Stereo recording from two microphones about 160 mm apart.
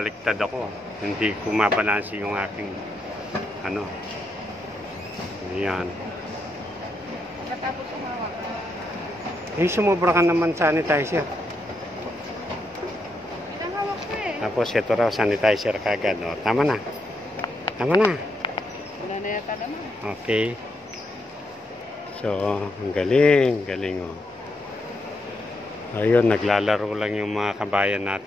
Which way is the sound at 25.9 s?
10° left (ahead or behind).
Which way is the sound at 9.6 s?
15° right (ahead or behind).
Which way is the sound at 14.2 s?
Centre (ahead or behind).